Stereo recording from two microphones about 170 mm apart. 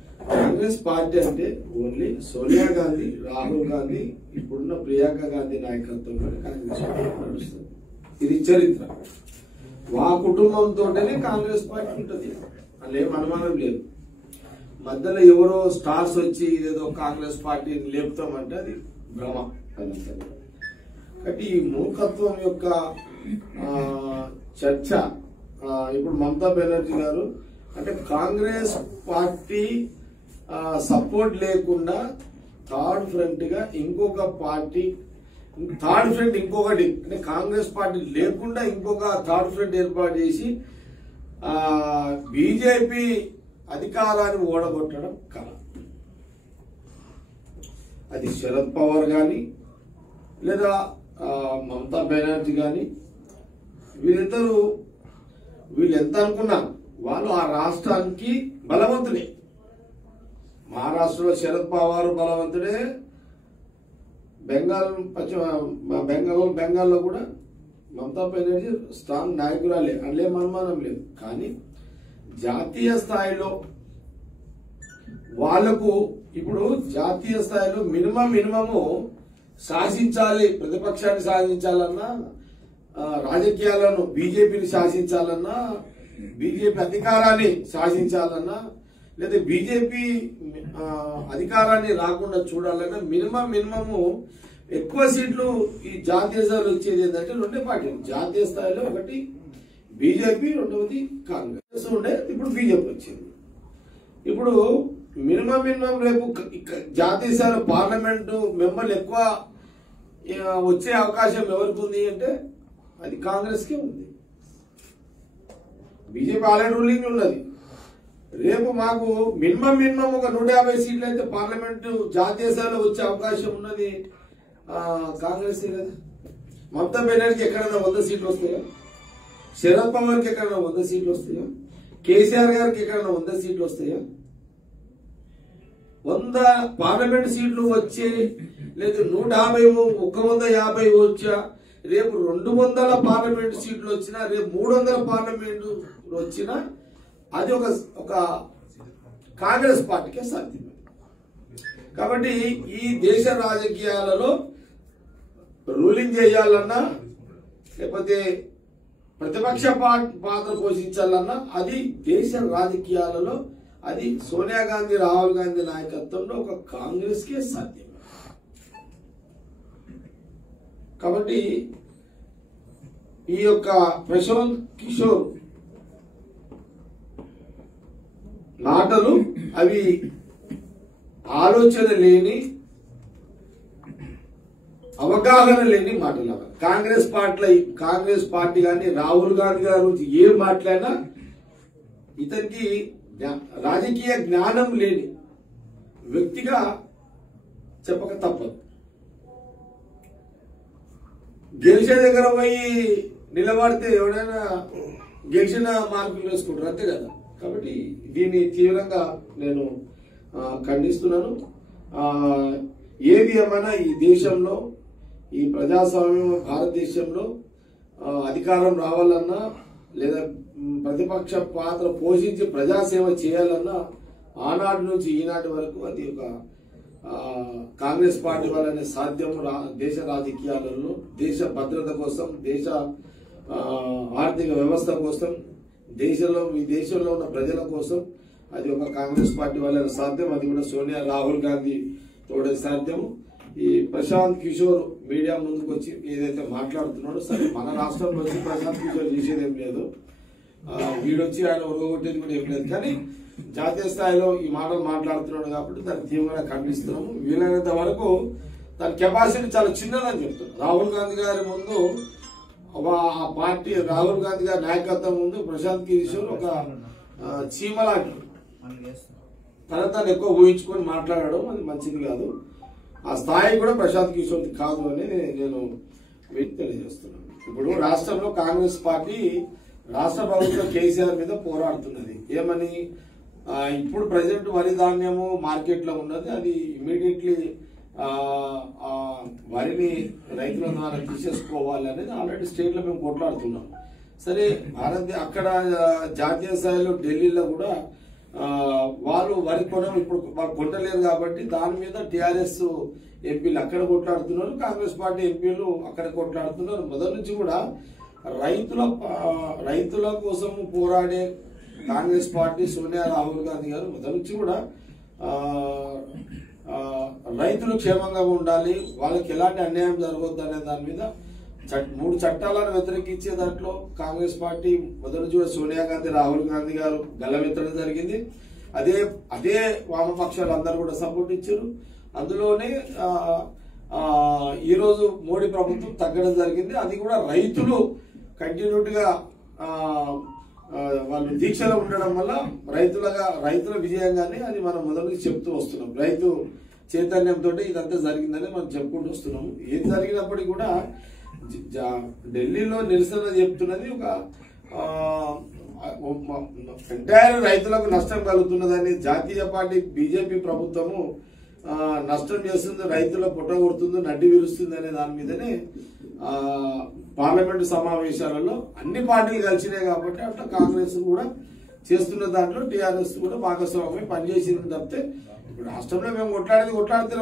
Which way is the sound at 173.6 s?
Centre (ahead or behind).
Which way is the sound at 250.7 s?
Centre (ahead or behind).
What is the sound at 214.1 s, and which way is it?
A man's voice, centre (ahead or behind).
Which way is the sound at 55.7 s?
Centre (ahead or behind).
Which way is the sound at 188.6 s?
Centre (ahead or behind).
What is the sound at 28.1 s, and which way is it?
A man's voice, centre (ahead or behind).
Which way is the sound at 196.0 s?
Centre (ahead or behind).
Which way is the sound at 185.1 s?
Centre (ahead or behind).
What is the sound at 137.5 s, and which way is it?
A man's voice, centre (ahead or behind).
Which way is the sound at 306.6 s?
Centre (ahead or behind).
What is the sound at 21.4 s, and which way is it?
A man's voice, centre (ahead or behind).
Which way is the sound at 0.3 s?
Centre (ahead or behind).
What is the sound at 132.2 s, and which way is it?
A man's voice, 15° right (ahead or behind).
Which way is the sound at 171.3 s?
Centre (ahead or behind).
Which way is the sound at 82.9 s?
Centre (ahead or behind).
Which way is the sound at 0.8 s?
Centre (ahead or behind).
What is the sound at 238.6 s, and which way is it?
A man's voice, centre (ahead or behind).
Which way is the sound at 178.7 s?
Centre (ahead or behind).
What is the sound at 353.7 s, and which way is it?
A man's voice, centre (ahead or behind).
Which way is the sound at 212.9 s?
Centre (ahead or behind).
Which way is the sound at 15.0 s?
Centre (ahead or behind).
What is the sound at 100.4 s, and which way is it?
A man's voice, centre (ahead or behind).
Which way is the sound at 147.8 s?
15° right (ahead or behind).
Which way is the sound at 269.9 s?
Centre (ahead or behind).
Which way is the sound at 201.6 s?
Centre (ahead or behind).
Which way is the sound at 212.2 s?
Centre (ahead or behind).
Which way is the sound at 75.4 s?
Centre (ahead or behind).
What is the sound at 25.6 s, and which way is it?
A man's voice, centre (ahead or behind).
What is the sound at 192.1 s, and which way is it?
A man's voice, centre (ahead or behind).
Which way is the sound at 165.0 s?
Centre (ahead or behind).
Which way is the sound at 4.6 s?
Centre (ahead or behind).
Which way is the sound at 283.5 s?
Centre (ahead or behind).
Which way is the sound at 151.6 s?
Centre (ahead or behind).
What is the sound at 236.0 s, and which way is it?
A man's voice, 5° left (ahead or behind).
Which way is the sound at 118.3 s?
Centre (ahead or behind).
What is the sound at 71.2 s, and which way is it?
A man's voice, centre (ahead or behind).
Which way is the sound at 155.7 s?
Centre (ahead or behind).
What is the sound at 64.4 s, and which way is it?
Speech, centre (ahead or behind).